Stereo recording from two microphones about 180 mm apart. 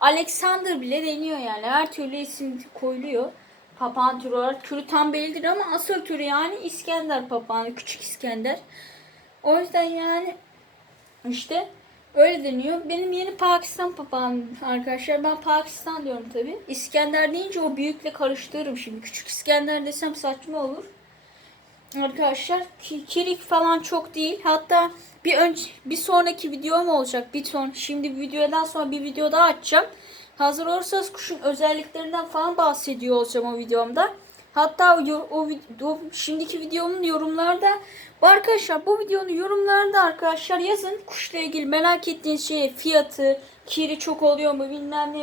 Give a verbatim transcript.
Alexander bile deniyor yani. Her türlü isim koyuluyor. Papağan türü olarak. Türü tam bellidir ama asıl türü yani İskender papağanı. Küçük İskender. O yüzden yani işte öyle deniyor. Benim yeni Pakistan papağanım arkadaşlar. Ben Pakistan diyorum tabi. İskender deyince o büyükle karıştırırım şimdi. Küçük İskender desem saçma olur. Arkadaşlar kirik falan çok değil. Hatta bir önce bir sonraki videom olacak. Bir son şimdi bir videodan sonra bir video daha açacağım. Hazır olursanız kuşun özelliklerinden falan bahsediyor olacağım o videomda. Hatta o, o, o şimdiki videomun yorumlarda arkadaşlar bu videonun yorumlarında arkadaşlar yazın kuşla ilgili merak ettiğiniz şey, fiyatı, kiri çok oluyor mu bilmem ne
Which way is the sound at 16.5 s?
45° right (ahead or behind).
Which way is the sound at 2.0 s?
45° right (ahead or behind).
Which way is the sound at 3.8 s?
5° right (ahead or behind).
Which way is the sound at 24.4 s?
40° right (ahead or behind).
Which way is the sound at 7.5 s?
40° right (ahead or behind).